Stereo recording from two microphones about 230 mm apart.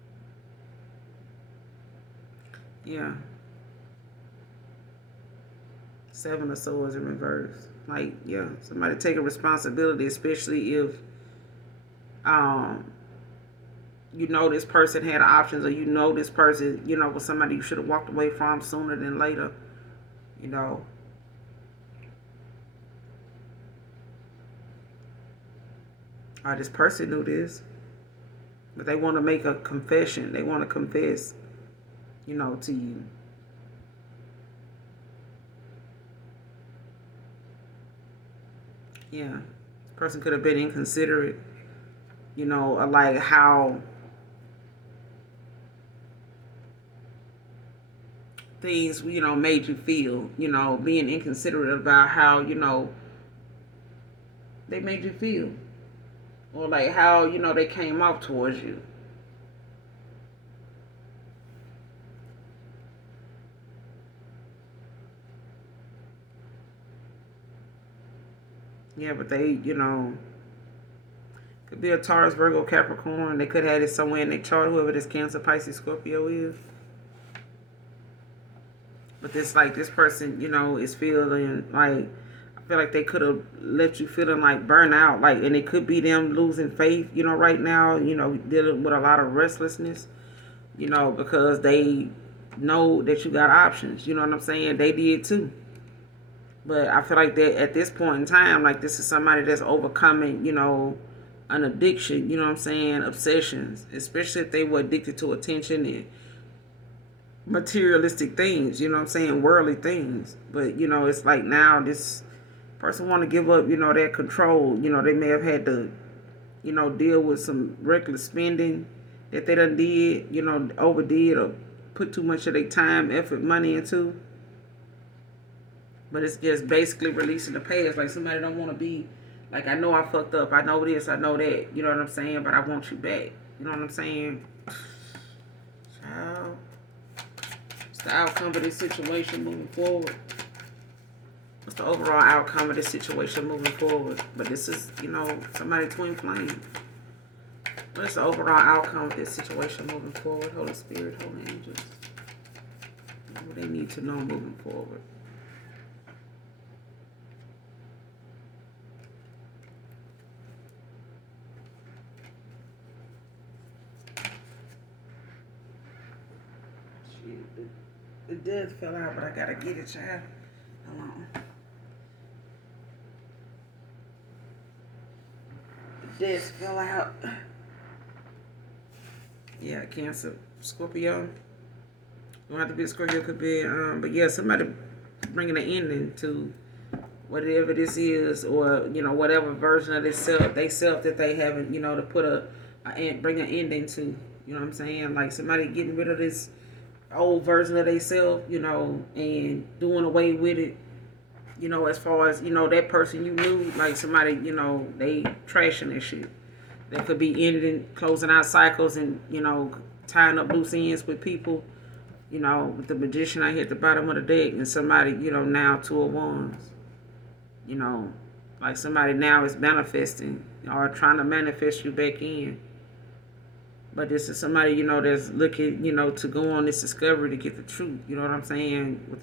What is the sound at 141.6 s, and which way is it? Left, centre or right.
Speech, left.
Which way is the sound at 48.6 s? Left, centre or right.
Left.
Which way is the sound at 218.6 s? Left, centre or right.
Left.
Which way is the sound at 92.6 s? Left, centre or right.
Left.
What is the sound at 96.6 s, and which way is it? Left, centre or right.
Speech, left.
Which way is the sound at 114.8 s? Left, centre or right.
Left.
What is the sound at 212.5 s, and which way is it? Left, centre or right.
Speech, left.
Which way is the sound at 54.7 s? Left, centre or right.
Left.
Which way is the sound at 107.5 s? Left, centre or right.
Left.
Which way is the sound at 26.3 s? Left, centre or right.
Left.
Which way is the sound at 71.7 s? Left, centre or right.
Left.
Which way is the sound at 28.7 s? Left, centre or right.
Left.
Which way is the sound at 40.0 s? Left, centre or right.
Left.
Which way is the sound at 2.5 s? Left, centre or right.
Left.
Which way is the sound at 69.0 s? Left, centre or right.
Left.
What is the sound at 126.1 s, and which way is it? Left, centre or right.
Speech, left.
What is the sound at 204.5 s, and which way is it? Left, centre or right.
Speech, left.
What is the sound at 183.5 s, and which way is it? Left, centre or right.
Speech, left.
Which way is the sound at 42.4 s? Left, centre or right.
Left.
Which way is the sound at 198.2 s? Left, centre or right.
Left.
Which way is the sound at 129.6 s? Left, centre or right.
Left.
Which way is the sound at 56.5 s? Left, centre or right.
Left.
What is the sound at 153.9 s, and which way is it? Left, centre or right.
Speech, left.